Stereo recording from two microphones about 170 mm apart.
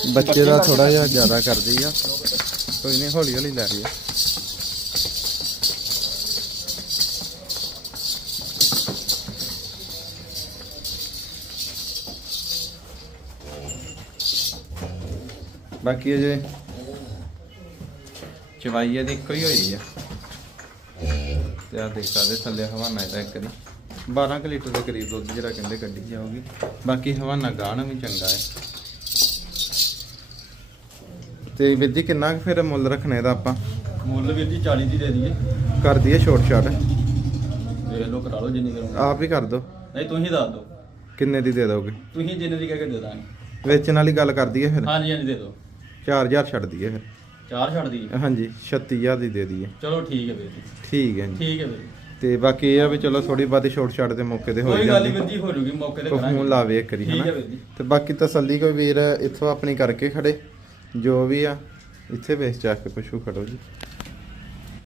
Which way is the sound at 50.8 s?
15° right (ahead or behind).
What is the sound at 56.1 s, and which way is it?
A man's voice, 15° right (ahead or behind).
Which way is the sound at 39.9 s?
Centre (ahead or behind).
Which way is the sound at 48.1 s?
15° right (ahead or behind).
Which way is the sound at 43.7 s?
15° right (ahead or behind).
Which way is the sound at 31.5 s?
30° right (ahead or behind).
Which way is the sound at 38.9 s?
15° right (ahead or behind).